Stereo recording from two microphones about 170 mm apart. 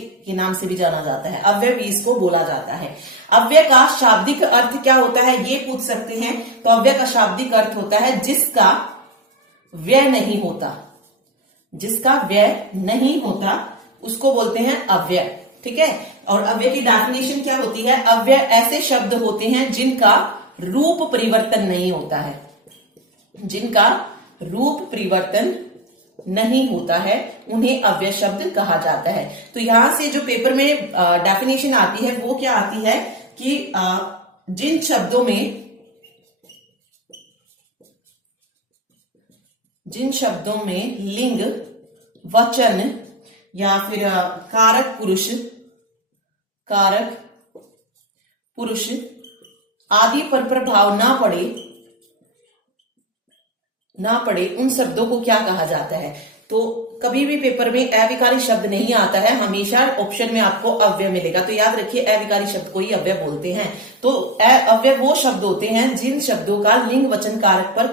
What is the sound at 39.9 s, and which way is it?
A woman's voice, 55° right (ahead or behind).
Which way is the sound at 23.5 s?
50° right (ahead or behind).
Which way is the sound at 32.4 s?
40° right (ahead or behind).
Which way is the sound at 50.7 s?
55° right (ahead or behind).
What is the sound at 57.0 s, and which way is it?
A woman's voice, 65° right (ahead or behind).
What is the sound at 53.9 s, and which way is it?
Speech, 55° right (ahead or behind).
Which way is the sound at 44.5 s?
55° right (ahead or behind).